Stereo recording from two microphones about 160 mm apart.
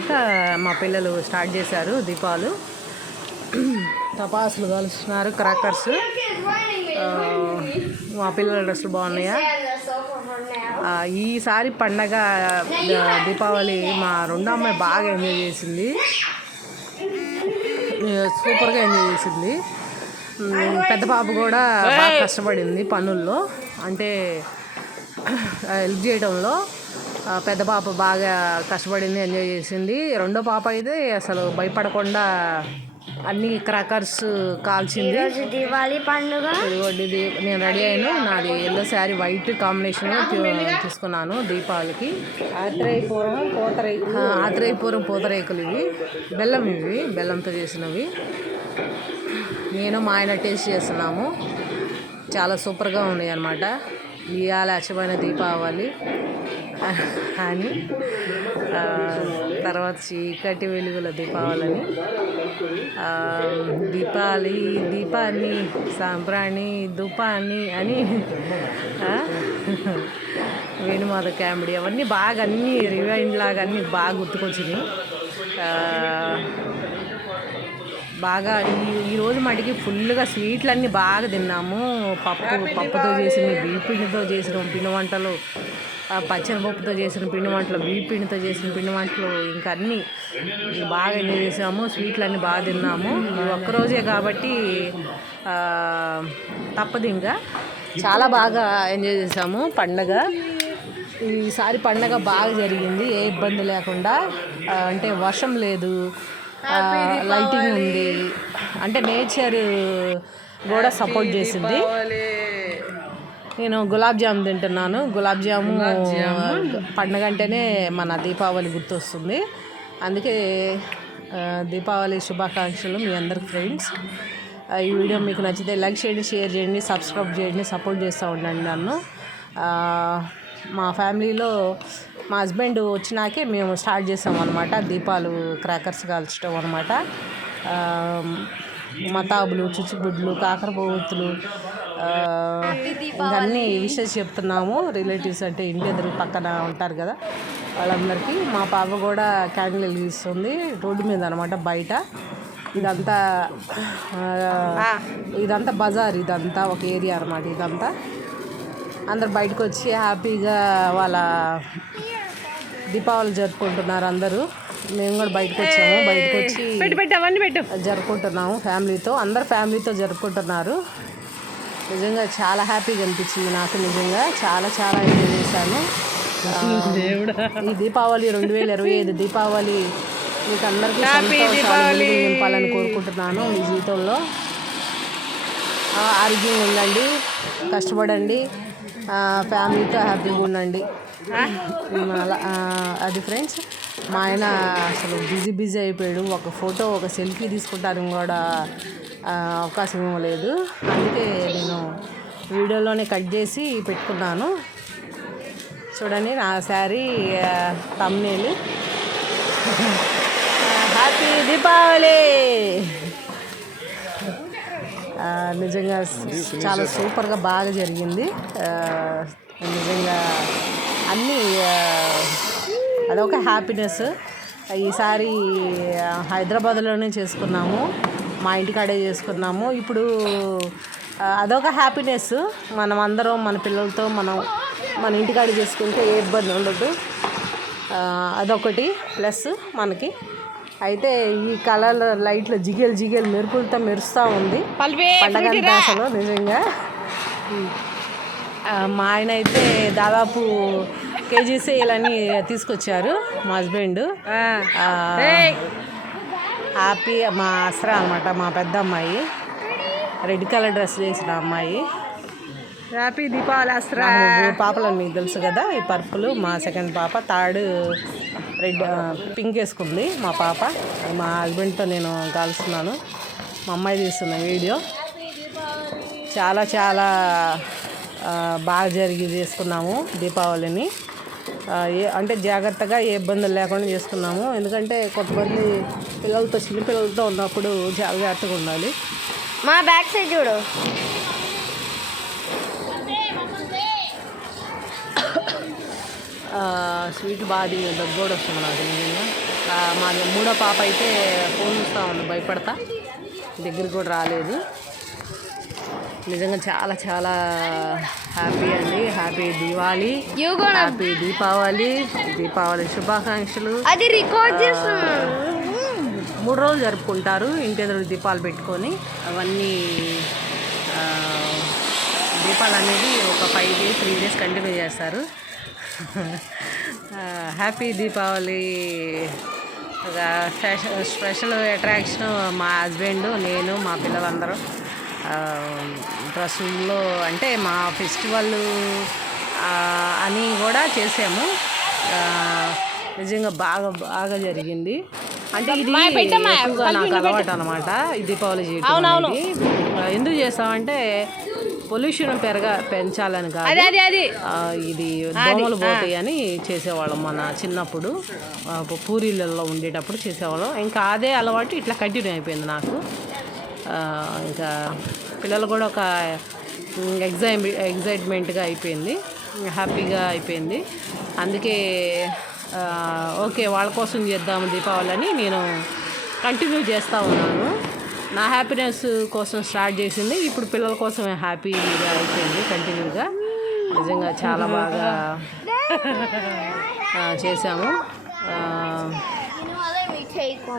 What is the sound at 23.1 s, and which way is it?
Speech, 15° right (ahead or behind).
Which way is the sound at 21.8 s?
Centre (ahead or behind).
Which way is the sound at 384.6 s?
10° left (ahead or behind).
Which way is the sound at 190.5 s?
15° right (ahead or behind).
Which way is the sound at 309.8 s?
5° right (ahead or behind).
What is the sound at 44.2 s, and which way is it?
Speech, 20° right (ahead or behind).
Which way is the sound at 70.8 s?
15° right (ahead or behind).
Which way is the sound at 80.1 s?
15° right (ahead or behind).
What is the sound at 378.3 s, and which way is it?
Speech, 5° right (ahead or behind).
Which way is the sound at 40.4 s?
5° left (ahead or behind).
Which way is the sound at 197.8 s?
5° right (ahead or behind).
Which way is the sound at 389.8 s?
25° right (ahead or behind).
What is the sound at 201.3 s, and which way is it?
Speech, 25° left (ahead or behind).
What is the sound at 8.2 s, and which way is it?
Speech, 15° right (ahead or behind).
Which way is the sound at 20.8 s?
20° right (ahead or behind).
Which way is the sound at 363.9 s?
Centre (ahead or behind).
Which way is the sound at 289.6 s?
10° right (ahead or behind).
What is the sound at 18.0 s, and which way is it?
Speech, 25° right (ahead or behind).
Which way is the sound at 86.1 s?
20° right (ahead or behind).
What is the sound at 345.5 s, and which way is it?
Speech, 10° right (ahead or behind).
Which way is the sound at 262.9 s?
10° right (ahead or behind).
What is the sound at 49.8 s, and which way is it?
Speech, 20° right (ahead or behind).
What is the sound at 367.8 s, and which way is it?
Speech, 5° right (ahead or behind).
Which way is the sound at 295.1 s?
5° right (ahead or behind).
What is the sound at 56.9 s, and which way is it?
Speech, 20° right (ahead or behind).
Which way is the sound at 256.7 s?
10° right (ahead or behind).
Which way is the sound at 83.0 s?
15° right (ahead or behind).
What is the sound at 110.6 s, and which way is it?
Speech, centre (ahead or behind).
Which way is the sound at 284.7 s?
25° right (ahead or behind).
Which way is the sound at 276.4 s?
10° right (ahead or behind).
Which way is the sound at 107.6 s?
Centre (ahead or behind).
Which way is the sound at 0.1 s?
10° right (ahead or behind).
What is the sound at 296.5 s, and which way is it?
Speech, centre (ahead or behind).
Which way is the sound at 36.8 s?
20° right (ahead or behind).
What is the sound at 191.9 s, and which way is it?
Speech, 15° right (ahead or behind).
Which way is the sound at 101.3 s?
25° right (ahead or behind).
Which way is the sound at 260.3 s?
10° right (ahead or behind).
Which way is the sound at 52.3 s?
20° right (ahead or behind).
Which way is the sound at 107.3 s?
25° right (ahead or behind).